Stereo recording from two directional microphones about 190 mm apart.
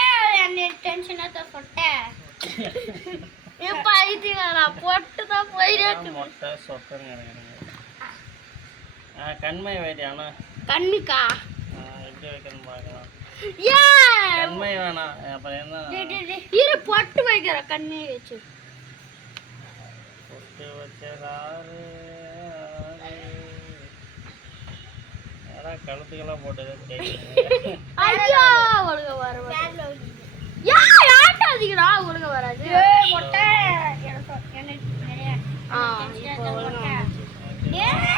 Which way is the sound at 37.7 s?
5° right (ahead or behind).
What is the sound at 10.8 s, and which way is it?
A woman's voice, 30° left (ahead or behind).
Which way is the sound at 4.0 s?
25° left (ahead or behind).